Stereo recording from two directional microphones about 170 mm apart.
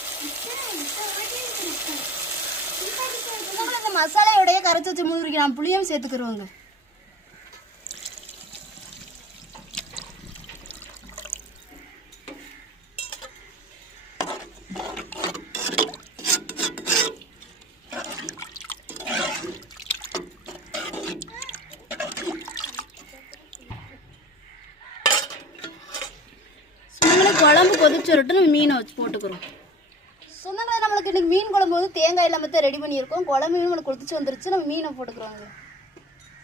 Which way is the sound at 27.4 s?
80° left.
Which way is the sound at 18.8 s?
10° right (ahead or behind).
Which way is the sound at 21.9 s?
10° right (ahead or behind).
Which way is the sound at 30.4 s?
15° left (ahead or behind).